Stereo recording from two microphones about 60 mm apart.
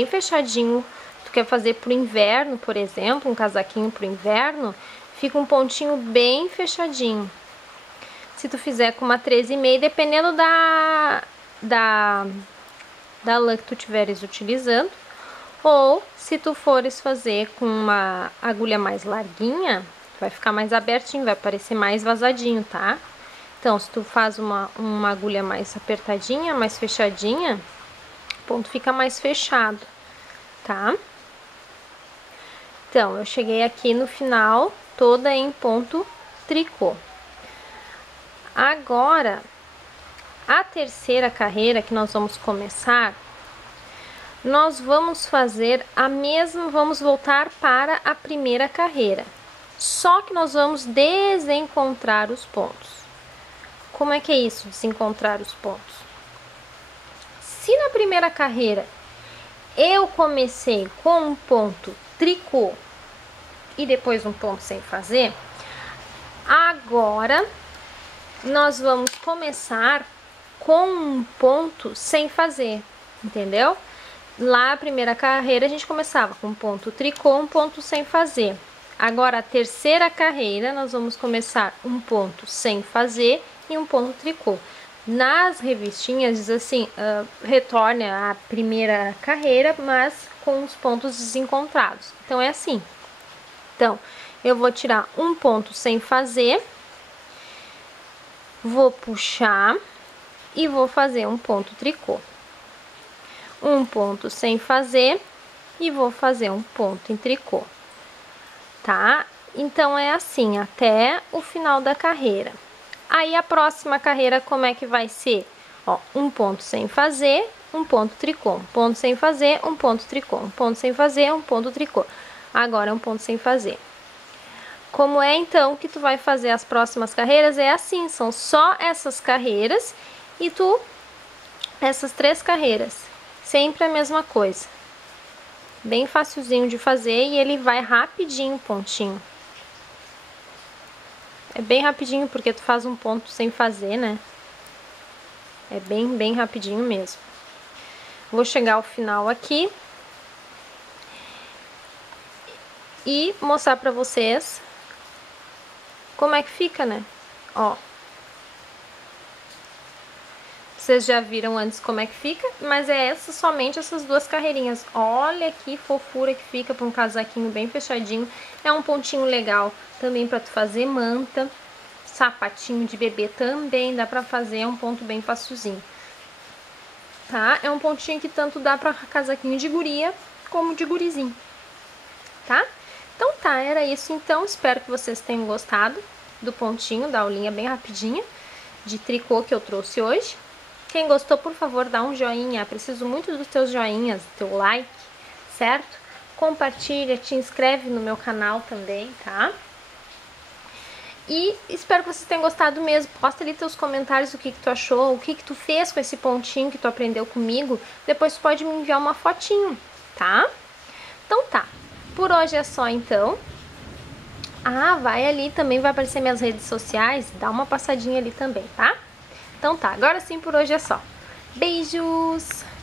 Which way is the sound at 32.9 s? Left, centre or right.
Centre.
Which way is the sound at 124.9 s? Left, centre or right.
Centre.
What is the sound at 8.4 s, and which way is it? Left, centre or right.
Speech, centre.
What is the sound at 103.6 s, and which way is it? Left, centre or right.
Speech, centre.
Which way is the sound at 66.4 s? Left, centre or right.
Centre.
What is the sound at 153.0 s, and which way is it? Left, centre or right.
A woman's voice, centre.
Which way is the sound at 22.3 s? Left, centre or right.
Centre.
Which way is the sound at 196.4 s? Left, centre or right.
Centre.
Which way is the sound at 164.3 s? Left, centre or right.
Centre.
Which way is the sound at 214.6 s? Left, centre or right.
Centre.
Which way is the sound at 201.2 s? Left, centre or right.
Centre.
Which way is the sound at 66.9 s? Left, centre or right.
Centre.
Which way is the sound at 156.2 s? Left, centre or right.
Centre.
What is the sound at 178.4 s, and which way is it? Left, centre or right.
Speech, centre.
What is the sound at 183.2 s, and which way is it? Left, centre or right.
Speech, centre.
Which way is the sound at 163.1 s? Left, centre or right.
Centre.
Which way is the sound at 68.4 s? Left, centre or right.
Centre.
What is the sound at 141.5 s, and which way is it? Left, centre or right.
A woman's voice, centre.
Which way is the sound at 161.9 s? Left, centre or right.
Centre.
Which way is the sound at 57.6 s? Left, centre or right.
Centre.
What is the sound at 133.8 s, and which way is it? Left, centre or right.
Speech, centre.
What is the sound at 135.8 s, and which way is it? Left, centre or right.
A woman's voice, centre.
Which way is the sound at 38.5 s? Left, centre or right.
Centre.